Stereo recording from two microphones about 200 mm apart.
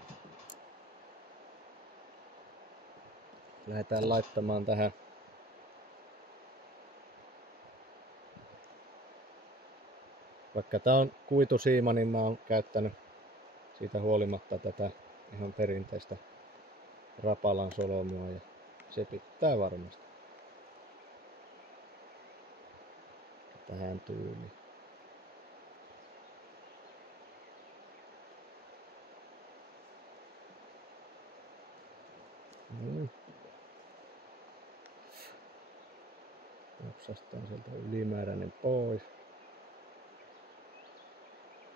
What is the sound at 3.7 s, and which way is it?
Speech, 50° right (ahead or behind).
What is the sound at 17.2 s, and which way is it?
Speech, 40° right (ahead or behind).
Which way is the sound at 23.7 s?
50° right (ahead or behind).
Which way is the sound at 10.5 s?
45° right (ahead or behind).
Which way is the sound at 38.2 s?
45° right (ahead or behind).